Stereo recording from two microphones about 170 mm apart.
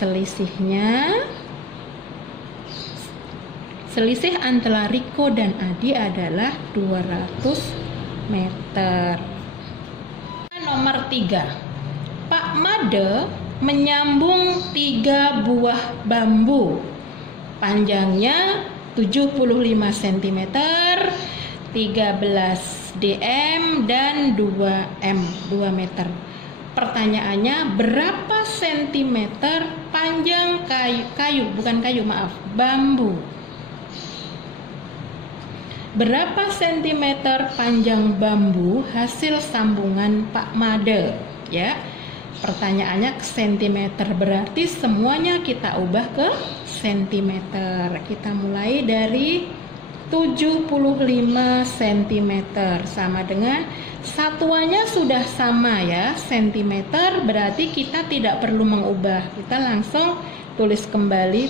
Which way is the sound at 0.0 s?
60° right (ahead or behind).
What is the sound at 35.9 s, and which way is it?
A woman's voice, 55° right (ahead or behind).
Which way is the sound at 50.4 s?
55° right (ahead or behind).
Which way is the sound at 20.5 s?
60° right (ahead or behind).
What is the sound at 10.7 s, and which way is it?
A woman's voice, 60° right (ahead or behind).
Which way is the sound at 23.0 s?
55° right (ahead or behind).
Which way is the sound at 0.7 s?
60° right (ahead or behind).